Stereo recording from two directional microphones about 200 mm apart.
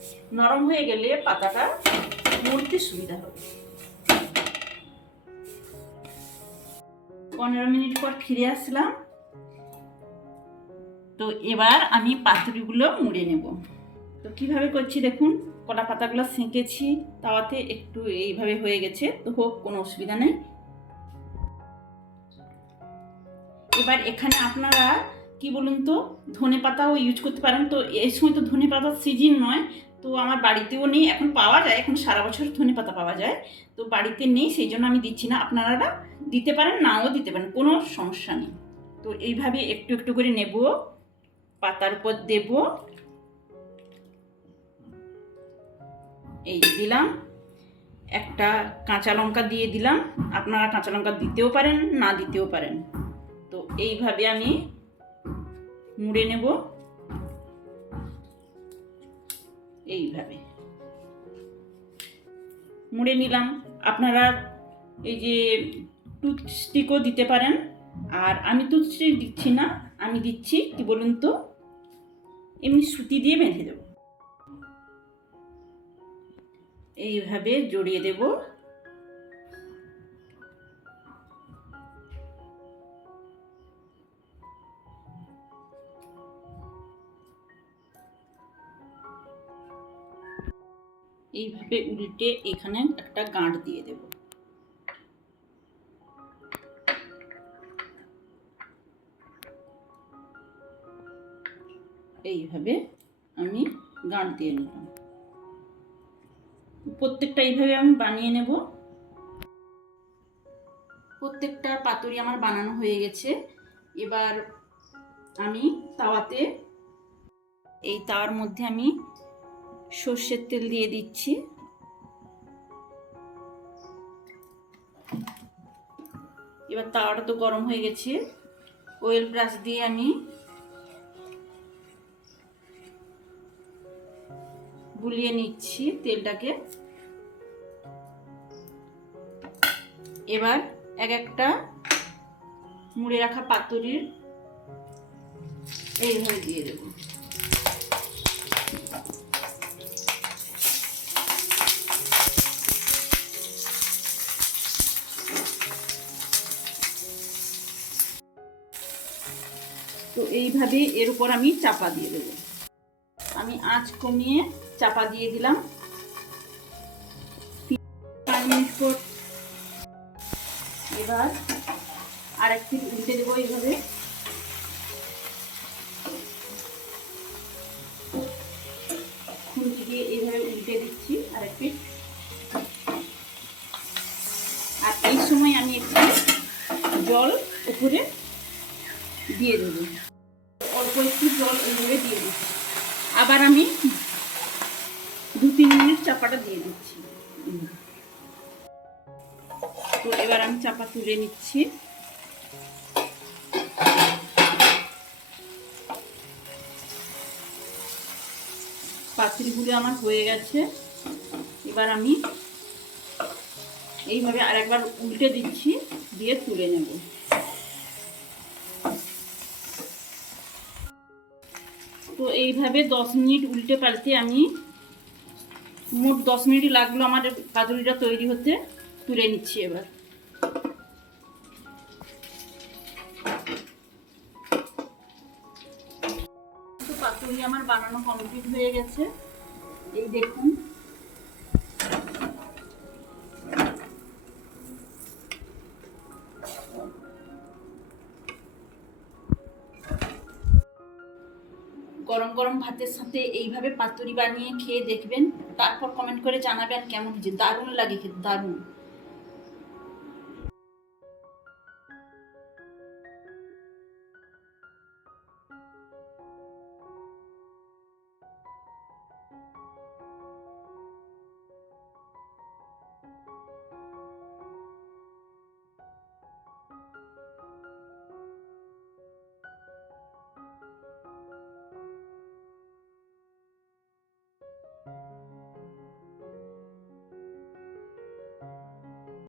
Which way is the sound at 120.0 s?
30° right (ahead or behind).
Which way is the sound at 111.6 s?
45° right (ahead or behind).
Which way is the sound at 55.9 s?
50° right (ahead or behind).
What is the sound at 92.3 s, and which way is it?
A woman's voice, 40° right (ahead or behind).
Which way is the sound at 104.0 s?
50° right (ahead or behind).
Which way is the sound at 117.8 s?
30° right (ahead or behind).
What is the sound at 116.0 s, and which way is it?
A woman's voice, 50° right (ahead or behind).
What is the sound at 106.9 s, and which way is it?
A woman's voice, 50° right (ahead or behind).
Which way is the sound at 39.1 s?
40° right (ahead or behind).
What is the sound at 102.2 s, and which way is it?
Music, 45° right (ahead or behind).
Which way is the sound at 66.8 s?
50° right (ahead or behind).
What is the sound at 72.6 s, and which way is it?
A woman's voice, 55° right (ahead or behind).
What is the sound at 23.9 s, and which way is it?
A woman's voice, 45° right (ahead or behind).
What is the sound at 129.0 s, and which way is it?
A woman's voice, 45° right (ahead or behind).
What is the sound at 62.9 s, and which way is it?
Speech, 45° right (ahead or behind).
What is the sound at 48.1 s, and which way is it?
A woman's voice, 60° right (ahead or behind).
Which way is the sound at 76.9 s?
60° right (ahead or behind).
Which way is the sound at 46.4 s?
55° right (ahead or behind).